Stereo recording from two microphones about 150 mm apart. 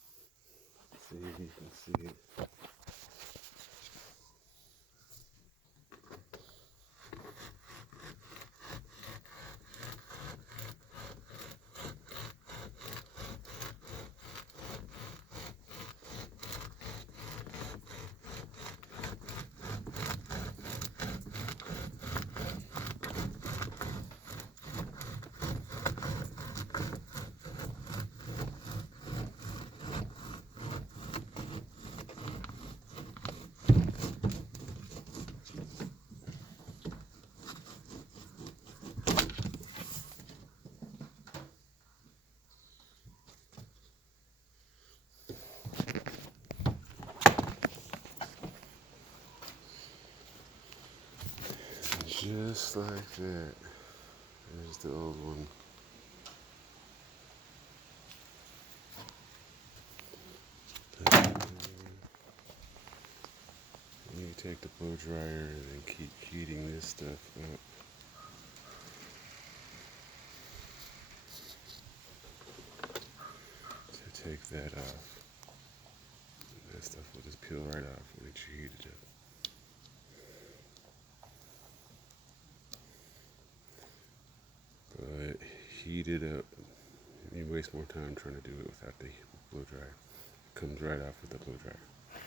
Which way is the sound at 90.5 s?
20° right (ahead or behind).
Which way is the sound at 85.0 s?
25° right (ahead or behind).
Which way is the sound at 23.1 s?
15° left (ahead or behind).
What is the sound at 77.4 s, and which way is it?
Speech, 20° right (ahead or behind).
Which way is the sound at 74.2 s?
20° right (ahead or behind).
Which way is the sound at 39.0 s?
35° left (ahead or behind).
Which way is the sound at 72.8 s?
5° right (ahead or behind).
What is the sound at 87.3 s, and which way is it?
Speech, 20° right (ahead or behind).